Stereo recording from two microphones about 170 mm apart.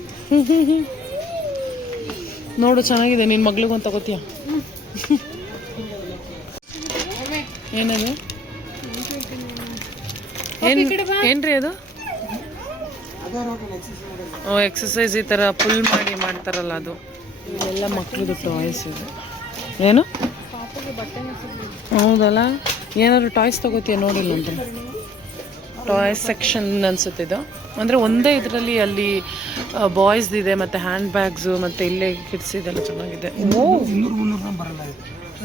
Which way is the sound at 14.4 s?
5° left (ahead or behind).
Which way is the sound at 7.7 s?
45° left (ahead or behind).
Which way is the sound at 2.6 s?
55° left (ahead or behind).